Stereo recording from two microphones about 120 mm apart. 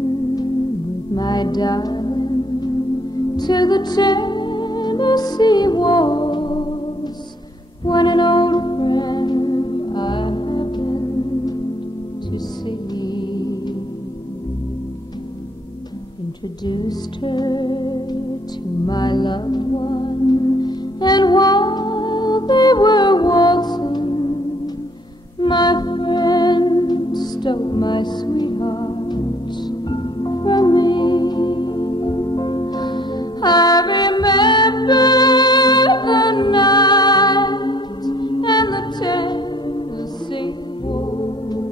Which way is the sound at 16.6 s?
35° left (ahead or behind).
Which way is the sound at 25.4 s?
40° left (ahead or behind).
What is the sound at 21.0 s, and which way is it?
Music, 35° left (ahead or behind).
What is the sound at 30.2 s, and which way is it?
Music, 35° left (ahead or behind).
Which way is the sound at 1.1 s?
35° left (ahead or behind).